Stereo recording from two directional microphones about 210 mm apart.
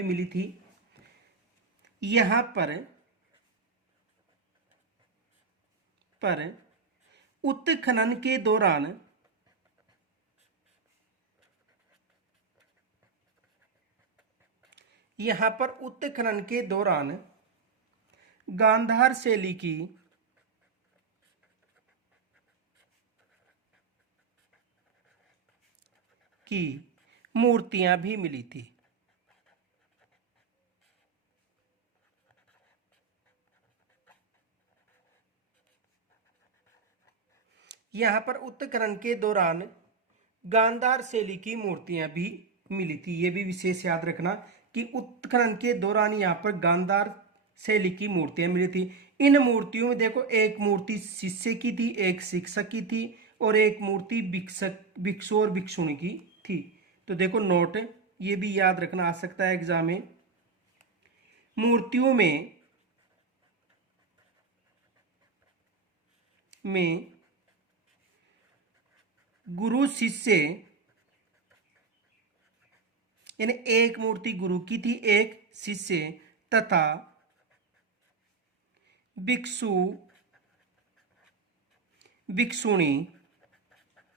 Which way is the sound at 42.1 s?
50° right (ahead or behind).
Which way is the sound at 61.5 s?
55° right (ahead or behind).